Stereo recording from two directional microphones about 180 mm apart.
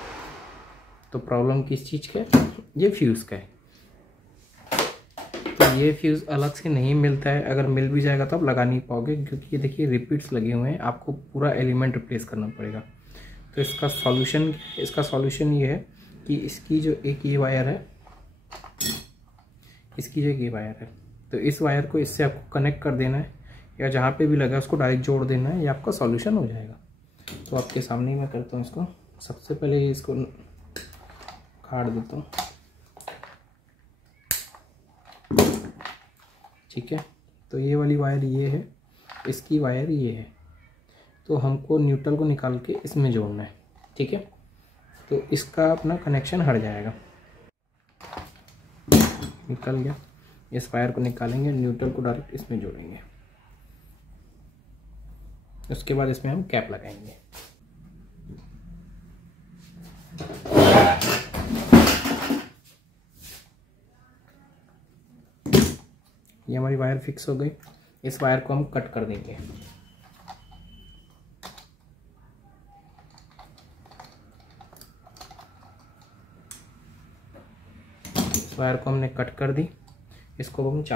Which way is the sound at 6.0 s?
Centre (ahead or behind).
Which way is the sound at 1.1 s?
10° left (ahead or behind).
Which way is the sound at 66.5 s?
15° left (ahead or behind).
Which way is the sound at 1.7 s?
30° left (ahead or behind).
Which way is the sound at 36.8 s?
25° left (ahead or behind).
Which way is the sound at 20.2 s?
15° left (ahead or behind).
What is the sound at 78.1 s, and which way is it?
Speech, 25° left (ahead or behind).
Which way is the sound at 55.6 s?
30° left (ahead or behind).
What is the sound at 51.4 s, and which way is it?
Speech, 25° left (ahead or behind).